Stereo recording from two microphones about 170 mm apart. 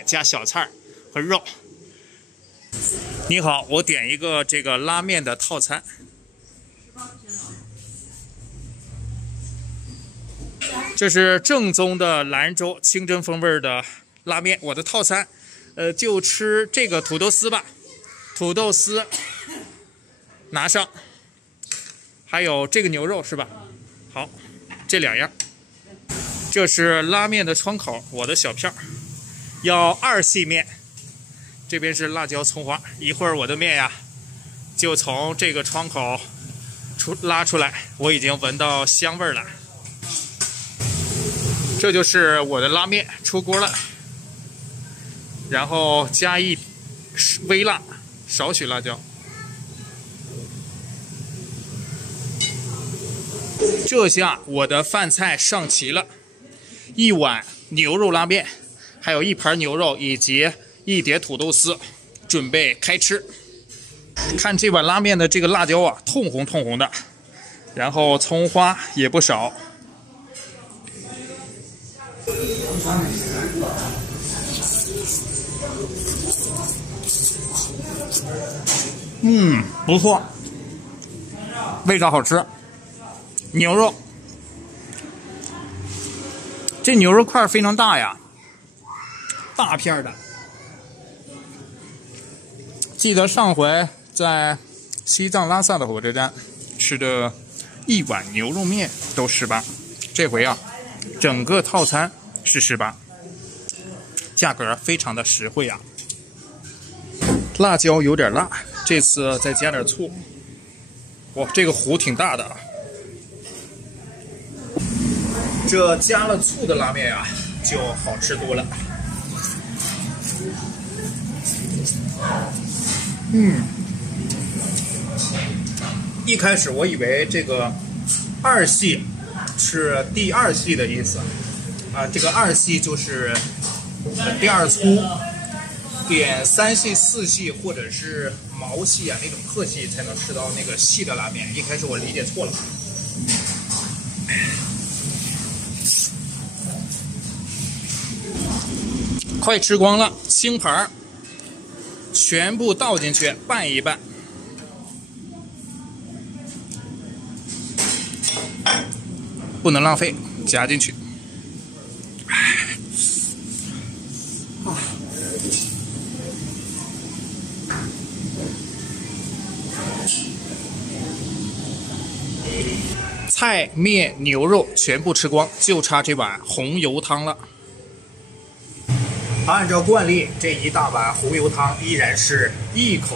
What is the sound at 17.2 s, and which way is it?
Speech, 10° left (ahead or behind).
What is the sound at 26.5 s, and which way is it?
Speech, 10° right (ahead or behind).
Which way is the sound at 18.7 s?
20° right (ahead or behind).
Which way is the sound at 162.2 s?
Centre (ahead or behind).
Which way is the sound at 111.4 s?
5° left (ahead or behind).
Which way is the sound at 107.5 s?
Centre (ahead or behind).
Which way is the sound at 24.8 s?
5° left (ahead or behind).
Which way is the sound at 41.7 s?
5° right (ahead or behind).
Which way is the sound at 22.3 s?
Centre (ahead or behind).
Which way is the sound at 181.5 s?
Centre (ahead or behind).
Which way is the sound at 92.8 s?
25° left (ahead or behind).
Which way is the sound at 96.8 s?
5° left (ahead or behind).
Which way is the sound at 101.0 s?
10° left (ahead or behind).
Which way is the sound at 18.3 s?
5° right (ahead or behind).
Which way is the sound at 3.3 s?
5° left (ahead or behind).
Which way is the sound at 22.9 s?
20° left (ahead or behind).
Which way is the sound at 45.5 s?
5° right (ahead or behind).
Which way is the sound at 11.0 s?
5° right (ahead or behind).